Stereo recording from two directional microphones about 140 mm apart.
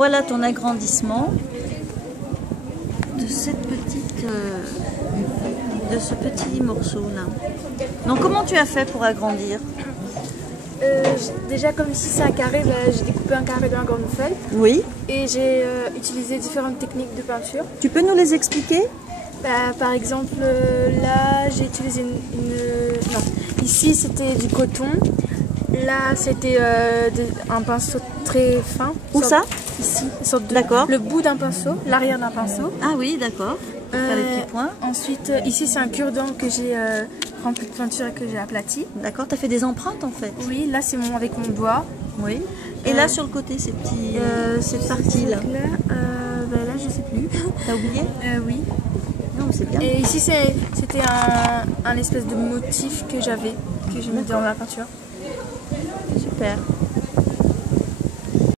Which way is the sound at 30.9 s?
25° left (ahead or behind).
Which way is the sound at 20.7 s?
25° left (ahead or behind).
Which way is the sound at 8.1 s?
Centre (ahead or behind).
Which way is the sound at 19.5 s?
20° left (ahead or behind).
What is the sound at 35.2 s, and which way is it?
A woman's voice, 25° left (ahead or behind).